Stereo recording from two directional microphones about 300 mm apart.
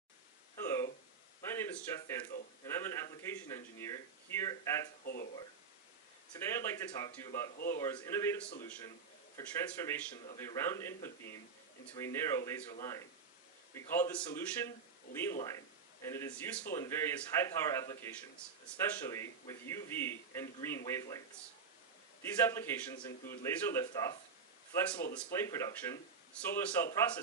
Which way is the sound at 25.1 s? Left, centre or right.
Centre.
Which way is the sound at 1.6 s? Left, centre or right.
Centre.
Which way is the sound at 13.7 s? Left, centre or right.
Centre.